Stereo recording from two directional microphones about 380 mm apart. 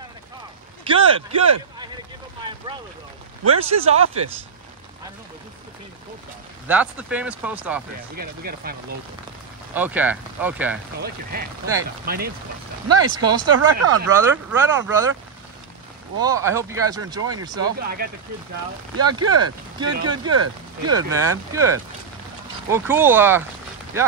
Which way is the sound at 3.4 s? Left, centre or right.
Centre.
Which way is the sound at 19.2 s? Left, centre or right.
Right.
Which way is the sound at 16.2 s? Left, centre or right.
Centre.